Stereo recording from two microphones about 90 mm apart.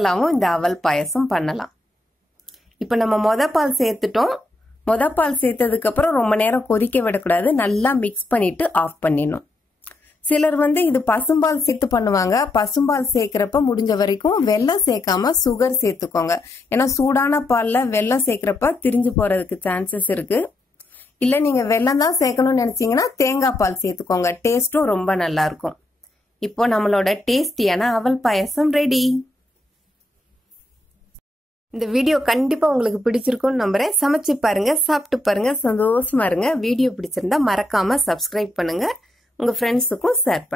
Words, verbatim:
இந்த அவல் பாயசம் பண்ணலாம். இப்போ நம்ம மொத பால் சேர்த்துட்டோம். மொத பால் சேர்த்ததுக்கு அப்புறம் ரொம்ப நேரம் கொதிக்க விடக்கூடாது. நல்லா மிக்ஸ் பண்ணிட்டு ஆஃப் பண்ணிடணும். சிலர் வந்து இது பசும்பால் சேர்த்து பண்ணுவாங்க. பசும்பால் சேர்க்கிறப்ப முடிஞ்ச வரைக்கும் வெல்லம் சேர்க்காம சுகர் சேர்த்துக்கோங்க. ஏன்னா சூடான பால்ல வெல்லம் சேர்க்கிறப்ப திரிஞ்சு போறதுக்கு சான்சஸ் இருக்கு. இல்ல நீங்க வெல்லம் தான் சேர்க்கணும்னு நினைச்சீங்கன்னா தேங்காய் பால் சேர்த்துக்கோங்க. டேஸ்டும் ரொம்ப நல்லா இருக்கும். இப்போ நம்மளோட டேஸ்டியான அவல் பாயசம் ரெடி. இந்த வீடியோ கண்டிப்பா உங்களுக்கு பிடிச்சிருக்கும்னு நம்புறேன். சமைச்சு பாருங்க, சாப்பிட்டு பாருங்க, சந்தோஷமா இருங்க. வீடியோ பிடிச்சிருந்தா மறக்காம சப்ஸ்கிரைப் பண்ணுங்க. உங்க ஃப்ரெண்ட்ஸுக்கும் ஷேர் பண்ணுங்க.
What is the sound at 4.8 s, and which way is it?
A woman's voice, 15° left (ahead or behind).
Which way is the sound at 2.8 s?
Centre (ahead or behind).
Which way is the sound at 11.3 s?
35° left (ahead or behind).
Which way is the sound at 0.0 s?
Centre (ahead or behind).